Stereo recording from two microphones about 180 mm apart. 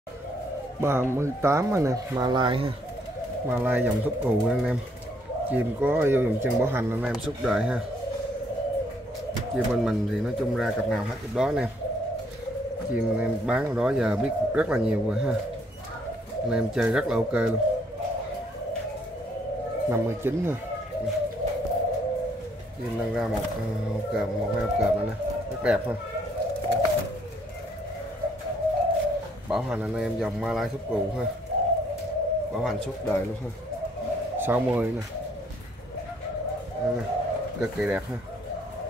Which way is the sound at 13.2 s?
5° right (ahead or behind).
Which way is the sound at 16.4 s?
5° right (ahead or behind).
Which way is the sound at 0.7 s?
15° right (ahead or behind).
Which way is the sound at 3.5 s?
10° right (ahead or behind).